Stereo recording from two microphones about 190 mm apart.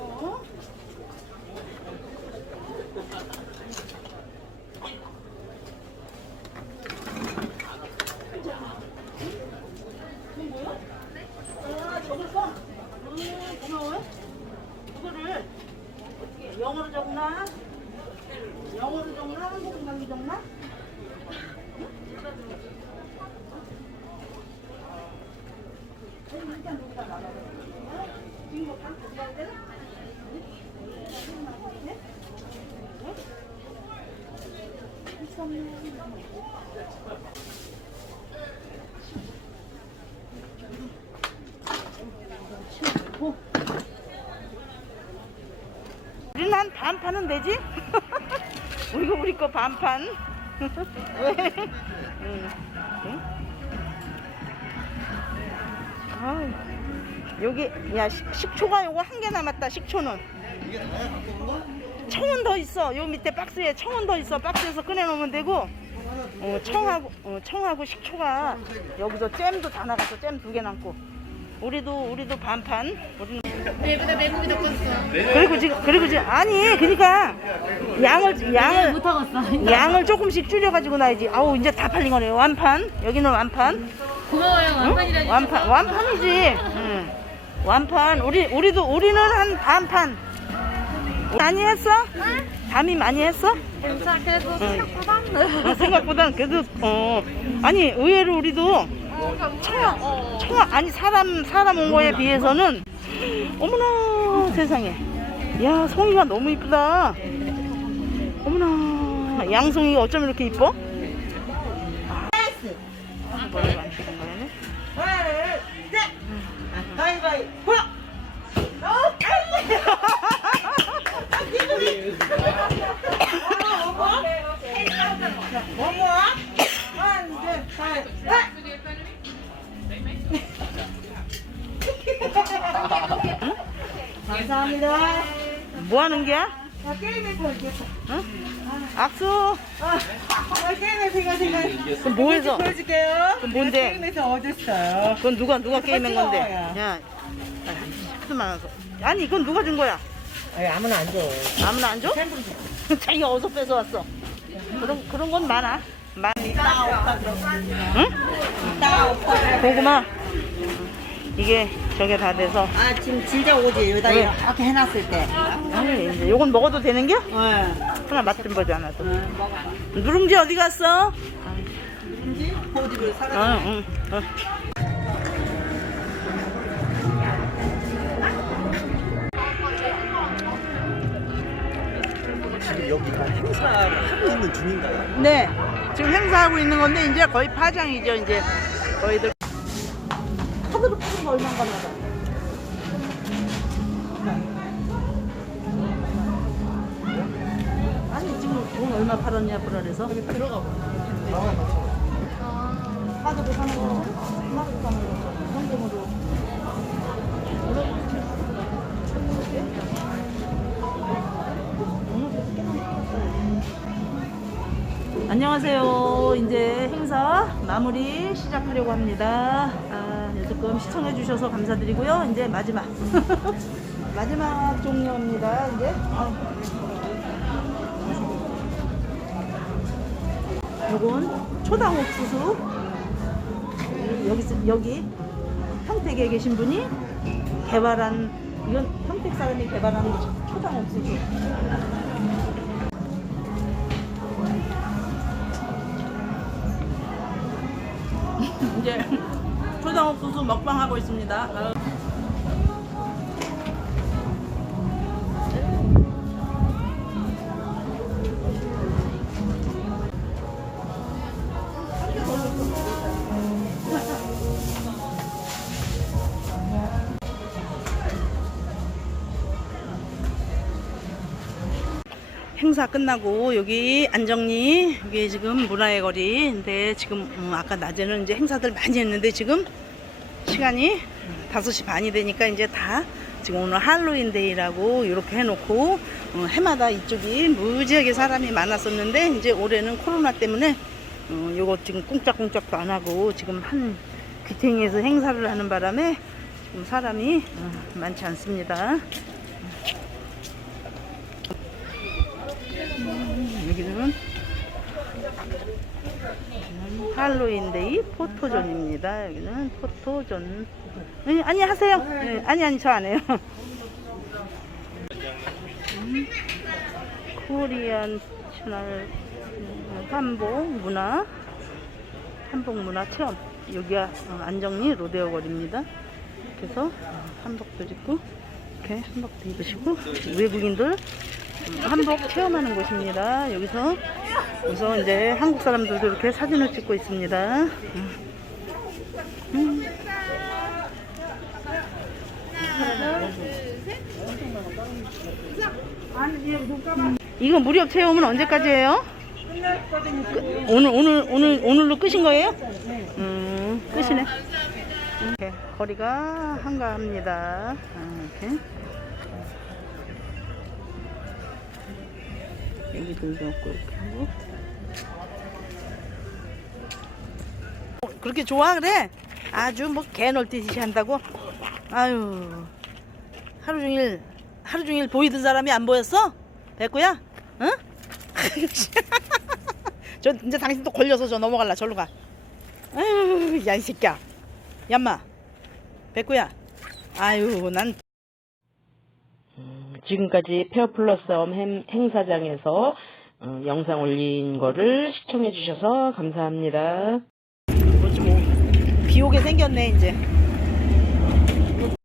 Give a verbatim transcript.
영어로 적나? 영어로 적나? 한국 말로 적나? 일단 여기다 놔둬. 지금 뭐 반 가져가야 되나? 우리는 한 반 파는 되지? 이거 우리 거 반판. 왜? 응. 응? 아, 여기 야 식, 식초가 요거 한 개 남았다. 식초는. 이게 다야? 갖고 온 거? 청은 더 있어. 요 밑에 박스에 청은 더 있어. 박스에서 꺼내 놓으면 되고. 어, 청하고 어, 청하고 식초가 여기서 잼도 다 나갔어. 잼 두 개 남고. 우리도 우리도 반판. 우리는 내보다 내국이 더 컸어. 그리고 지금 그리고 지금 아니 그러니까 양을 양을 못 하겠어. 양을 조금씩 줄여가지고 놔야지. 아우 이제 다 팔린 거네. 완판. 여기는 완판. 고마워요. 완판이라니. 응? 완판 완판이지. 응. 완판. 우리 우리도 우리는 한 반판. 많이 했어? 응? 담이 많이 했어? 괜찮. 그래도 응. 생각보다는. 어, 생각보다는 그래도 어 아니 의외로 우리도. 청아, 어. 청아, 아니 사람 사람 온 거에 비해서는 어머나 세상에, 야 송이가 너무 이쁘다. 어머나 양송이가 어쩜 이렇게 이뻐? 가위바위보. 뭐뭐? 한대 가위. 감사합니다. 뭐 하는 게야? 아, 게임에서 이겼어. 응? 아. 악수. 아, 아 게임에서 이거 제가. 그럼 뭐 해서? 보여줄게요. 그럼 뭔데? 게임에서 얻었어요. 그건 누가 누가 게임한 건데? 야, 하도 많아서. 아니 이건 누가 준 거야? 아니, 아무나 안 줘. 아무나 안 줘? 자기가 어디서 뺏어 왔어? 그런 그런 건 많아. 많. 응? 고구마. 이게 저게 다 돼서. 아 지금 진짜 오지. 여기다 네. 이렇게 해놨을 때. 아니 이제 요건 먹어도 되는 게? 네. 하나 맛 좀 보자 하나 또. 네, 누룽지 어디 갔어? 누룽지? 어디로 사가? 응, 응, 응. 지금 여기가 행사를 하고 있는 중인가요? 네. 지금 행사하고 있는 건데 이제 거의 파장이죠. 이제 저희들. 카드로 푸는 거 얼마인가 나가? 아니 지금 돈 얼마 팔았냐 불안해서 여기 들어가 봐. 카드로 사는 거, 스마트 사는 거, 현금으로. 안녕하세요. 이제 행사 마무리 시작하려고 합니다. 아, 여태껏 시청해 주셔서 감사드리고요. 이제 마지막 마지막 종료입니다. 이제 아. 요건 초당 옥수수. 여기 여기 평택에 계신 분이 개발한, 이건 평택 사람이 개발한 초당 옥수수. 이제 초당 옥수수 먹방 하고 있습니다. 행사 끝나고 여기 안정리, 여기 지금 문화의 거리인데 지금 음, 아까 낮에는 이제 행사들 많이 했는데 지금 시간이 다섯 시 반이 되니까 이제 다 지금 오늘 할로윈 데이라고 이렇게 해놓고 어, 해마다 이쪽이 무지하게 사람이 많았었는데 이제 올해는 코로나 때문에 어, 요거 지금 꿍짝꿍짝도 안 하고 지금 한 귀탱이에서 행사를 하는 바람에 지금 사람이 어, 많지 않습니다. 여기는 할로윈데이 포토존입니다. 여기는 포토존. 네, 아니 하세요. 네, 아니 아니 저 안 해요. 음, 코리안 채널 한복 문화 한복 문화 체험. 여기가 안정리 로데오 거리입니다. 그래서 한복도 입고 이렇게 한복도 입으시고 외국인들 한복 체험하는 곳입니다. 여기서 우선 이제 한국 사람들도 이렇게 사진을 찍고 있습니다. 음. 음. 이거 무료 체험은 언제까지예요? 오늘 오늘 오늘 오늘로 끝인 거예요? 음, 끝이네. 이렇게 거리가 한가합니다. 이렇게. 여기들도 없고 이렇게 하고. 그렇게 좋아 그래? 아주 뭐 개 놀듯이 한다고? 아유, 하루 종일 하루 종일 보이던 사람이 안 보였어? 백구야? 응? 저 이제 당신 또 걸려서 저 넘어갈라. 절로 가. 아유, 야 이 새끼야. 얌마. 백구야. 아유, 난. 지금까지 페어플러스 행사장에서 어, 영상 올린 거를 시청해 주셔서 감사합니다. 뭐 비 오게 생겼네 이제.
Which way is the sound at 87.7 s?
10° left (ahead or behind).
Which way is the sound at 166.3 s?
15° right (ahead or behind).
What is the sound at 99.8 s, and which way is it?
Speech, centre (ahead or behind).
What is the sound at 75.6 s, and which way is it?
Speech, 5° right (ahead or behind).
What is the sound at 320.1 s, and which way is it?
Speech, 5° right (ahead or behind).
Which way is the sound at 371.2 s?
40° right (ahead or behind).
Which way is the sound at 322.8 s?
15° right (ahead or behind).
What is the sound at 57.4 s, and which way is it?
Speech, 10° right (ahead or behind).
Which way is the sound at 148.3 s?
20° right (ahead or behind).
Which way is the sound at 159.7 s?
10° right (ahead or behind).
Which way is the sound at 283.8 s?
10° right (ahead or behind).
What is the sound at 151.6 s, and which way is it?
Speech, 15° right (ahead or behind).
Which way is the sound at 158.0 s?
5° right (ahead or behind).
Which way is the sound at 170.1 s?
15° right (ahead or behind).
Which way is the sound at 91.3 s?
10° right (ahead or behind).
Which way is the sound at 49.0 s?
5° left (ahead or behind).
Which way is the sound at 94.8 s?
20° left (ahead or behind).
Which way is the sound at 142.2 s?
20° right (ahead or behind).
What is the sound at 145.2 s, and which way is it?
Speech, 25° right (ahead or behind).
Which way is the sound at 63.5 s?
10° left (ahead or behind).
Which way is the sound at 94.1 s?
25° left (ahead or behind).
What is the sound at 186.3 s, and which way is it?
Speech, centre (ahead or behind).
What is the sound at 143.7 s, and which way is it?
Speech, 25° right (ahead or behind).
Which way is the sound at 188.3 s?
55° right (ahead or behind).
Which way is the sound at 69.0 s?
15° right (ahead or behind).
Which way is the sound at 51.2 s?
Centre (ahead or behind).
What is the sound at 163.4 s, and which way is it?
Speech, 45° right (ahead or behind).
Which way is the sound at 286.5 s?
20° right (ahead or behind).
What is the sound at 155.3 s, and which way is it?
Speech, 10° right (ahead or behind).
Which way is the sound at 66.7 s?
5° left (ahead or behind).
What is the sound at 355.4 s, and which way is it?
Speech, 5° right (ahead or behind).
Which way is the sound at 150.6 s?
60° right (ahead or behind).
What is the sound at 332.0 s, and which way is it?
Speech, 5° right (ahead or behind).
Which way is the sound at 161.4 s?
Centre (ahead or behind).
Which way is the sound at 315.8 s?
65° right (ahead or behind).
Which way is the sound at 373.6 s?
5° right (ahead or behind).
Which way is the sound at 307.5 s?
Centre (ahead or behind).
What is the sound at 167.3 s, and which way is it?
Speech, 35° right (ahead or behind).